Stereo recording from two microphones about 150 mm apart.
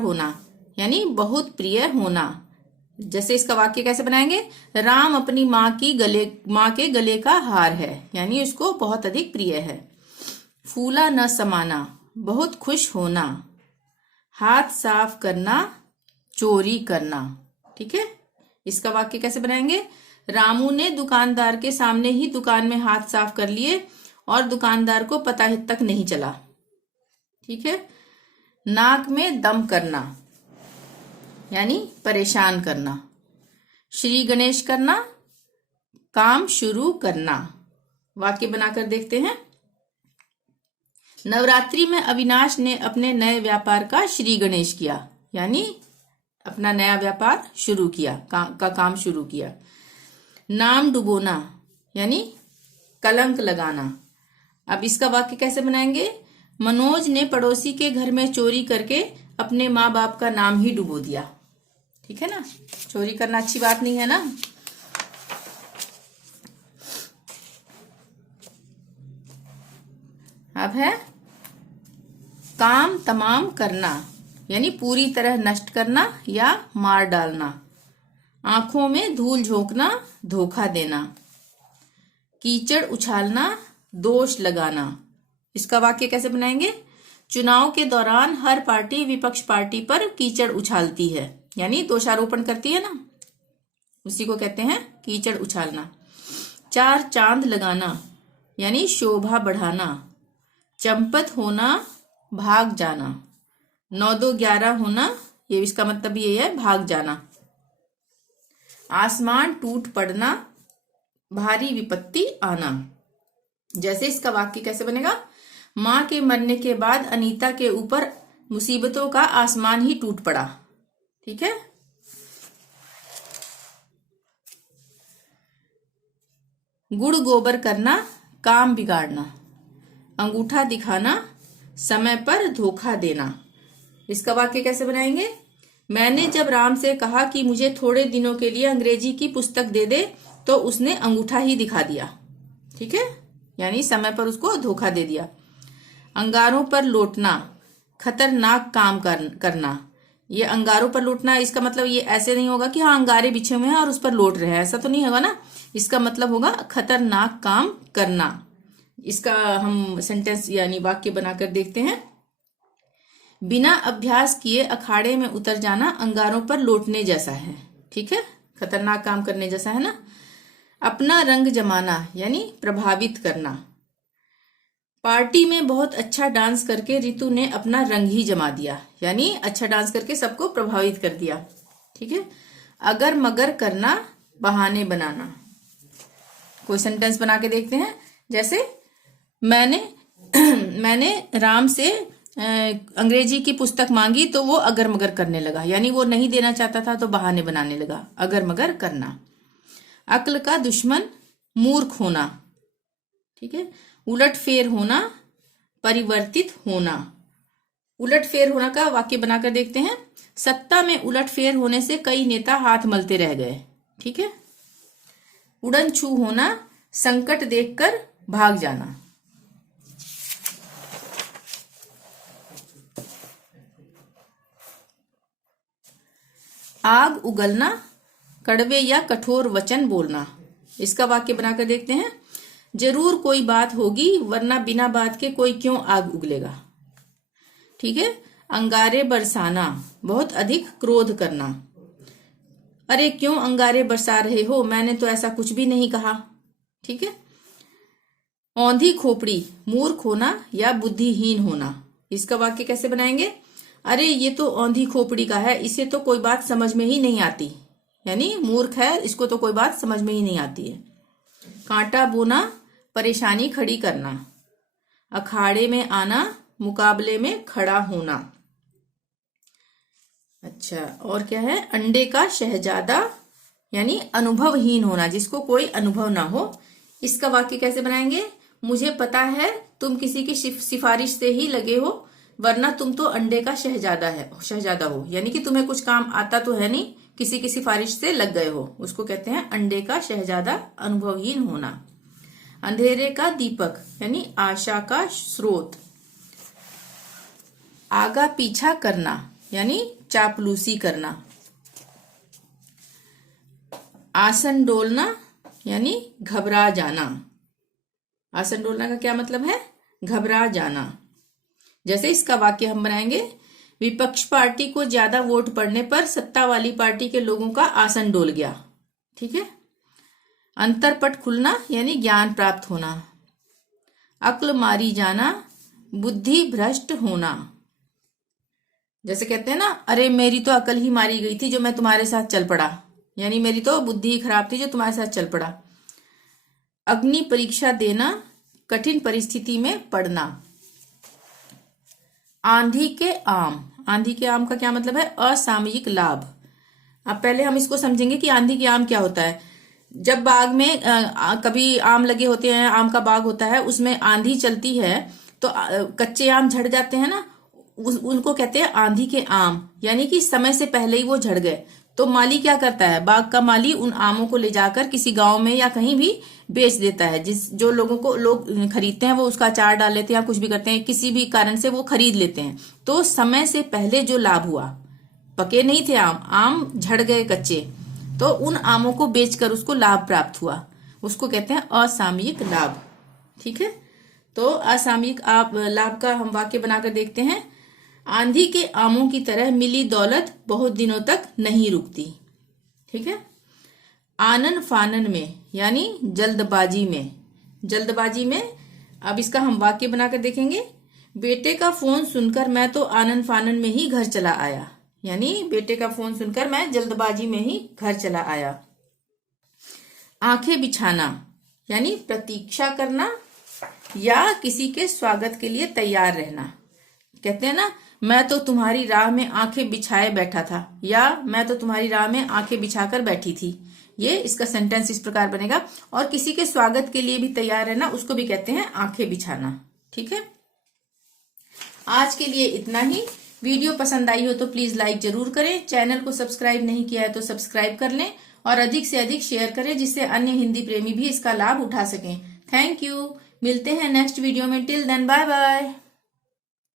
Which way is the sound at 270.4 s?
20° right (ahead or behind).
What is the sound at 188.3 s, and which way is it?
Speech, 20° right (ahead or behind).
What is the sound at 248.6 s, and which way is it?
A woman's voice, 35° right (ahead or behind).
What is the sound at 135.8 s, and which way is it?
A woman's voice, 40° right (ahead or behind).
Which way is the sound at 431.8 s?
15° right (ahead or behind).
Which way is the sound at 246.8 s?
30° right (ahead or behind).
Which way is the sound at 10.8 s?
20° right (ahead or behind).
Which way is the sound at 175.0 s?
35° right (ahead or behind).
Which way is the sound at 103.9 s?
35° right (ahead or behind).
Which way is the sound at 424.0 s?
20° right (ahead or behind).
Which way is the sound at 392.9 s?
20° right (ahead or behind).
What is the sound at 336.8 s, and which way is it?
A woman's voice, 30° right (ahead or behind).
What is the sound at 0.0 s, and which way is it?
A woman's voice, 30° right (ahead or behind).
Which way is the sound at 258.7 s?
25° right (ahead or behind).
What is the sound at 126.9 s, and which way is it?
A woman's voice, 40° right (ahead or behind).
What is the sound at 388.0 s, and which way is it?
A woman's voice, 25° right (ahead or behind).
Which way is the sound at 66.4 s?
25° right (ahead or behind).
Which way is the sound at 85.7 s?
40° right (ahead or behind).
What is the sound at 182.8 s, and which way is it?
A woman's voice, 20° right (ahead or behind).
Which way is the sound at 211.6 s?
35° right (ahead or behind).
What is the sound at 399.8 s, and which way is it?
A woman's voice, 35° right (ahead or behind).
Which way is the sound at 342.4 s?
20° right (ahead or behind).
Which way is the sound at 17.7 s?
35° right (ahead or behind).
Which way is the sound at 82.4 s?
30° right (ahead or behind).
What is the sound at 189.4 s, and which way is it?
Speech, 30° right (ahead or behind).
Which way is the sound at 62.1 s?
25° right (ahead or behind).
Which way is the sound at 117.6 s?
25° right (ahead or behind).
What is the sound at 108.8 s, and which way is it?
A woman's voice, 15° right (ahead or behind).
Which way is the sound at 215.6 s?
20° right (ahead or behind).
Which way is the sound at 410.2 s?
25° right (ahead or behind).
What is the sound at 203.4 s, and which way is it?
A woman's voice, 35° right (ahead or behind).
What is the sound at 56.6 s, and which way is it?
Speech, 40° right (ahead or behind).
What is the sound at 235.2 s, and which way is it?
A woman's voice, 40° right (ahead or behind).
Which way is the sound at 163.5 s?
35° right (ahead or behind).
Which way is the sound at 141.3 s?
30° right (ahead or behind).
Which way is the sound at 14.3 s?
30° right (ahead or behind).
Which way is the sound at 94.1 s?
35° right (ahead or behind).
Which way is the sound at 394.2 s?
30° right (ahead or behind).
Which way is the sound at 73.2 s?
35° right (ahead or behind).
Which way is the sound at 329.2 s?
25° right (ahead or behind).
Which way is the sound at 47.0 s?
35° right (ahead or behind).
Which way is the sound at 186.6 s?
25° right (ahead or behind).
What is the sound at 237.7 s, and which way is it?
A woman's voice, 30° right (ahead or behind).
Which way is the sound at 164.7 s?
30° right (ahead or behind).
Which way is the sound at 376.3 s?
30° right (ahead or behind).